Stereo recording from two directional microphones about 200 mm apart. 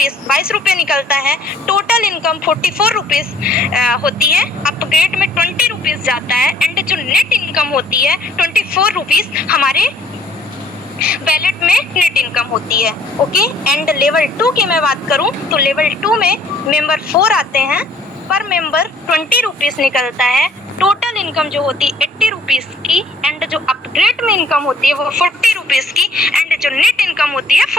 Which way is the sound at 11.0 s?
50° left (ahead or behind).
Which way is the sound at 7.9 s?
45° left (ahead or behind).